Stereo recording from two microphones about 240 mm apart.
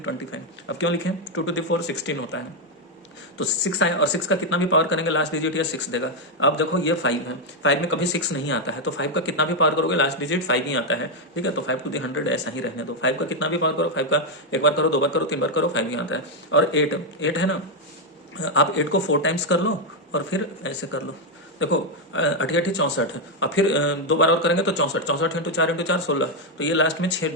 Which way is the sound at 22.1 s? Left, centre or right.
Left.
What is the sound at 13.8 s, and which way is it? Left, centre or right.
Speech, left.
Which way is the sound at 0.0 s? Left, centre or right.
Left.